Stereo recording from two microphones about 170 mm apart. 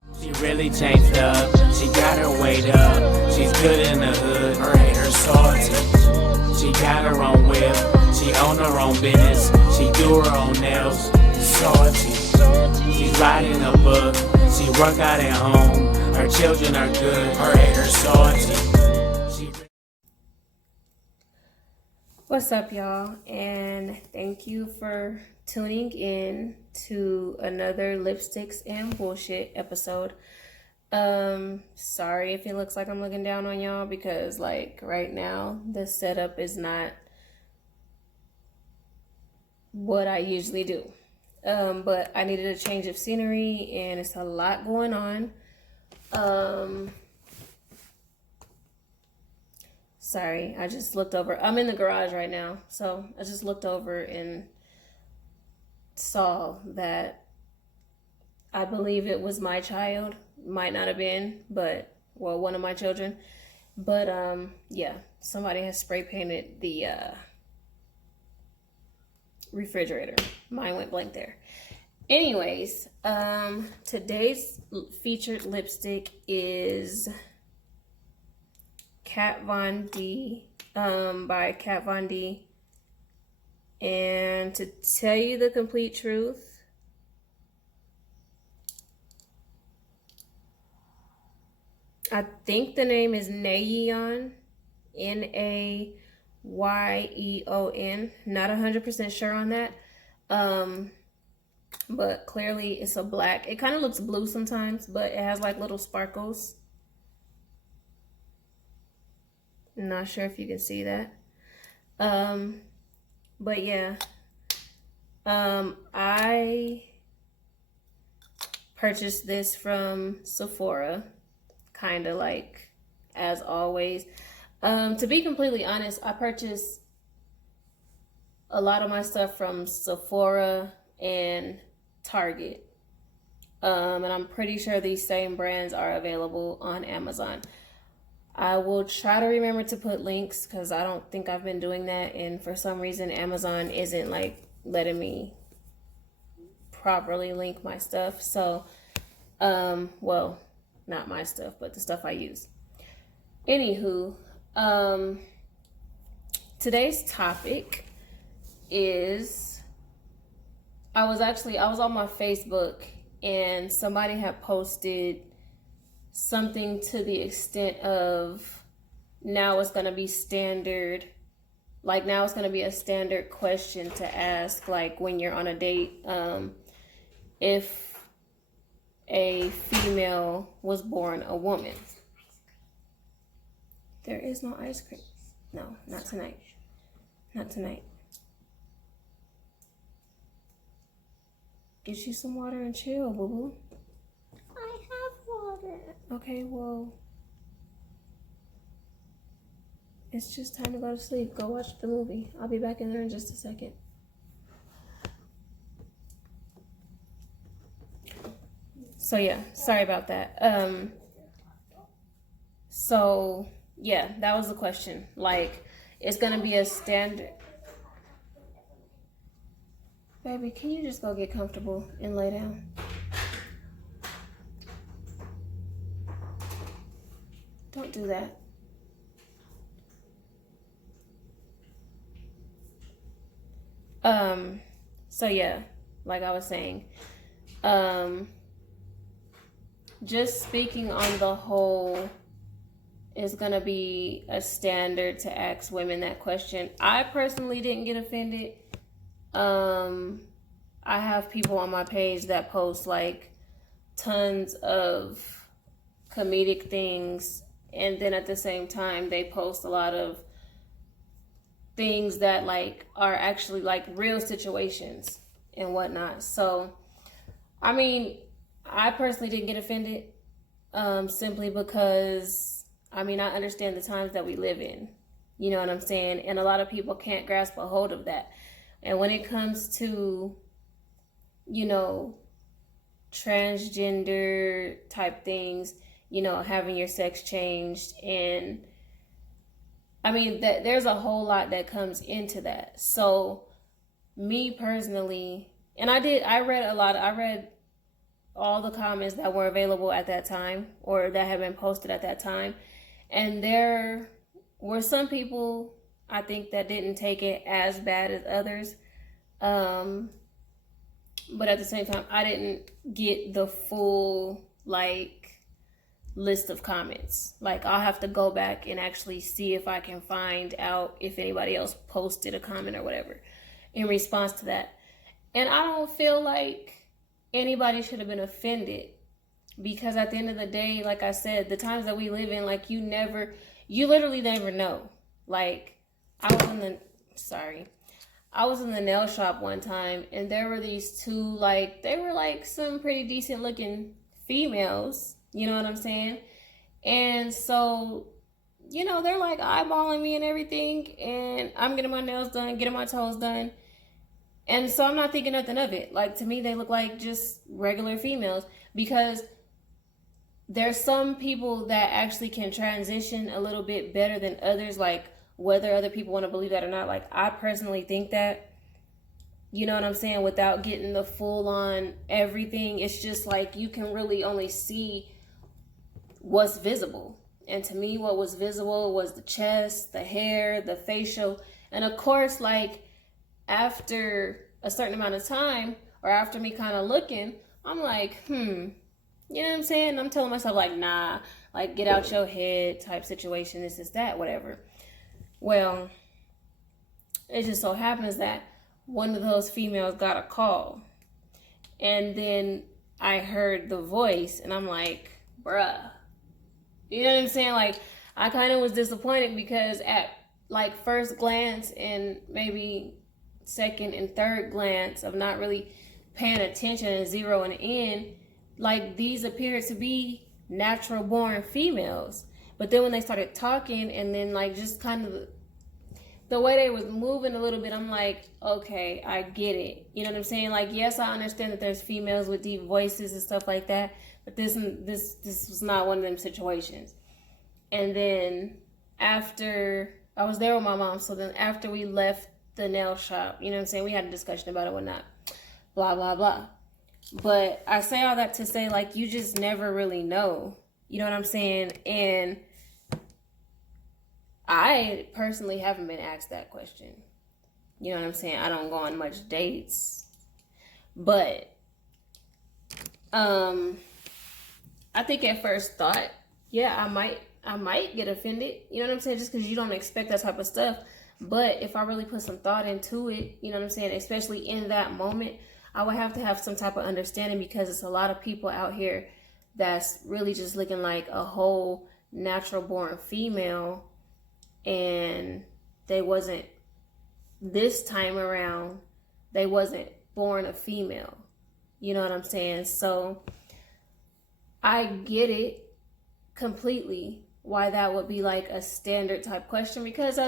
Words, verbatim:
She really changed up, she got her weight up. She's good in the hood, her haters salty. She got her own whip, she own her own business. She do her own nails, salty. She's writing a book, she work out at home. Her children are good, her haters salty. She... What's up, y'all? And thank you for tuning in to another Lipsticks and Bullshit episode. Um, sorry if it looks like I'm looking down on y'all, because like right now the setup is not what I usually do. Um, but I needed a change of scenery and it's a lot going on. Um, sorry, I just looked over. I'm in the garage right now, so I just looked over and saw that I believe it was my child. Might not have been, but well, one of my children. But um, yeah, somebody has spray painted the uh, refrigerator. Mine went blank there. Anyways, um, today's featured lipstick is Kat Von D um, by Kat Von D. And to tell you the complete truth, I think the name is Nayeon, N A Y E O N. Not one hundred percent sure on that. Um, but clearly it's a black. It kind of looks blue sometimes, but it has like little sparkles. I'm not sure if you can see that. Um, but yeah. Um, I purchased this from Sephora. Kind of like as always. Um, to be completely honest, I purchased a lot of my stuff from Sephora and Target. Um, and I'm pretty sure these same brands are available on Amazon. I will try to remember to put links because I don't think I've been doing that. And for some reason, Amazon isn't like letting me properly link my stuff. So, um, well... not my stuff, but the stuff I use. Anywho, um, today's topic is, I was actually, I was on my Facebook and somebody had posted something to the extent of, now it's going to be standard, like now it's going to be a standard question to ask, like when you're on a date, um, if a female was born a woman. There is no ice cream. No, not tonight. Not tonight. Get you some water and chill, boo-boo. I have water. Okay, well, it's just time to go to sleep. Go watch the movie. I'll be back in there in just a second. So yeah, sorry about that. Um, so yeah, that was the question. Like, it's gonna be a standard. Baby, can you just go get comfortable and lay down? Don't do that. Um, so yeah, like I was saying, um, just speaking on the whole, is going to be a standard to ask women that question. I personally didn't get offended. Um, I have people on my page that post like tons of comedic things, and then at the same time they post a lot of things that like are actually like real situations and whatnot. So, I mean, I personally didn't get offended um, simply because, I mean, I understand the times that we live in. You know what I'm saying? And a lot of people can't grasp a hold of that. And when it comes to, you know, transgender type things, you know, having your sex changed, and I mean, that there's a whole lot that comes into that. So me personally, and I did, I read a lot, I read all the comments that were available at that time or that had been posted at that time. And there were some people, I think, that didn't take it as bad as others. Um, but at the same time, I didn't get the full, like, list of comments. Like, I'll have to go back and actually see if I can find out if anybody else posted a comment or whatever in response to that. And I don't feel like anybody should have been offended, because at the end of the day, like I said, the times that we live in, like, you never, you literally never know. Like, I was in the, sorry, I was in the nail shop one time, and there were these two, like, they were like some pretty decent looking females. You know what I'm saying? And so, you know, they're like eyeballing me and everything, and I'm getting my nails done, getting my toes done. And so I'm not thinking nothing of it. Like, to me, they look like just regular females, because there's some people that actually can transition a little bit better than others. Like, whether other people want to believe that or not, like, I personally think that, you know what I'm saying, without getting the full on everything, it's just like you can really only see what's visible. And to me, what was visible was the chest, the hair, the facial. And of course, like, after a certain amount of time, or after me kind of looking, I'm like, hmm, you know what I'm saying? I'm telling myself, like, nah, like, get out your head type situation, this is that, whatever. Well, it just so happens that one of those females got a call, and then I heard the voice, and I'm like, bruh, you know what I'm saying? Like, I kind of was disappointed, because at like first glance and maybe second and third glance of not really paying attention and zeroing in, like, these appeared to be natural born females. But then when they started talking, and then like just kind of the way they was moving a little bit, I'm like, okay, I get it. You know what I'm saying? Like, yes, I understand that there's females with deep voices and stuff like that, but this this this was not one of them situations. And then after, I was there with my mom, so then after we left the nail shop, you know what I'm saying, we had a discussion about it, whatnot, blah, blah, blah. But I say all that to say, like, you just never really know. You know what I'm saying? And I personally haven't been asked that question. You know what I'm saying? I don't go on much dates. But um, I think at first thought, yeah, I might I might get offended. You know what I'm saying? Just because you don't expect that type of stuff. But if I really put some thought into it, you know what I'm saying? Especially in that moment, I would have to have some type of understanding, because it's a lot of people out here that's really just looking like a whole natural born female, and they wasn't, this time around, they wasn't born a female. You know what I'm saying? So I get it completely why that would be like a standard type question, because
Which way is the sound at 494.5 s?
15° left (ahead or behind).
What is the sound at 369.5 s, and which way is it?
A woman's voice, 15° left (ahead or behind).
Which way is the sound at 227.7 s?
15° left (ahead or behind).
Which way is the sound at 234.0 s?
15° left (ahead or behind).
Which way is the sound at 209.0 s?
15° left (ahead or behind).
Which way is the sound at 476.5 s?
15° left (ahead or behind).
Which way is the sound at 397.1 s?
10° left (ahead or behind).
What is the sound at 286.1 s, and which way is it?
Speech, 15° left (ahead or behind).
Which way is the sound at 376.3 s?
15° left (ahead or behind).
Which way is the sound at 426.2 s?
20° left (ahead or behind).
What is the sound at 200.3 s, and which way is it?
A woman's voice, 15° left (ahead or behind).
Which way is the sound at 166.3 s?
20° left (ahead or behind).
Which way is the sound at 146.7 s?
15° left (ahead or behind).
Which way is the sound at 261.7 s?
15° left (ahead or behind).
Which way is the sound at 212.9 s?
15° left (ahead or behind).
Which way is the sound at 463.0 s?
5° left (ahead or behind).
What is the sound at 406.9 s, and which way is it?
A woman's voice, 15° left (ahead or behind).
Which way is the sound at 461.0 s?
15° left (ahead or behind).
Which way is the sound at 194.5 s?
5° right (ahead or behind).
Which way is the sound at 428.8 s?
15° left (ahead or behind).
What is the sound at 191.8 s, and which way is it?
A woman's voice, 15° left (ahead or behind).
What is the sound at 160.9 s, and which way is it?
A woman's voice, 20° left (ahead or behind).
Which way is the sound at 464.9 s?
15° left (ahead or behind).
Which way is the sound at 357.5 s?
15° left (ahead or behind).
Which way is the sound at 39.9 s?
20° left (ahead or behind).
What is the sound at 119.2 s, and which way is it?
Speech, 15° left (ahead or behind).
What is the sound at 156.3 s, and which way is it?
A woman's voice, 15° left (ahead or behind).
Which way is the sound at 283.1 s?
15° left (ahead or behind).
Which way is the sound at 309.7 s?
20° left (ahead or behind).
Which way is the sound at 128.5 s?
20° left (ahead or behind).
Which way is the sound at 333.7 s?
15° left (ahead or behind).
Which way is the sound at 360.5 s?
15° left (ahead or behind).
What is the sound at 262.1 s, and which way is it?
A woman's voice, 10° left (ahead or behind).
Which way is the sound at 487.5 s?
15° left (ahead or behind).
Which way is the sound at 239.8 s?
15° left (ahead or behind).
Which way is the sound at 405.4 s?
10° left (ahead or behind).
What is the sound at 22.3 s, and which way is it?
Speech, 15° left (ahead or behind).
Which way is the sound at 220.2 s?
15° left (ahead or behind).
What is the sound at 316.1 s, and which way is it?
Speech, 10° left (ahead or behind).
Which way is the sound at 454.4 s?
15° left (ahead or behind).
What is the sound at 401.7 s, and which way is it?
A woman's voice, 15° left (ahead or behind).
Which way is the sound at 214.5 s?
15° left (ahead or behind).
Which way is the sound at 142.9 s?
15° left (ahead or behind).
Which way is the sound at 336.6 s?
15° left (ahead or behind).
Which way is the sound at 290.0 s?
15° left (ahead or behind).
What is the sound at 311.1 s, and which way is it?
Speech, 15° left (ahead or behind).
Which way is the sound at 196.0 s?
15° left (ahead or behind).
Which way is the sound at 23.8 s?
15° left (ahead or behind).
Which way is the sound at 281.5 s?
15° left (ahead or behind).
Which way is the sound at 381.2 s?
15° left (ahead or behind).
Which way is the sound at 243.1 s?
15° left (ahead or behind).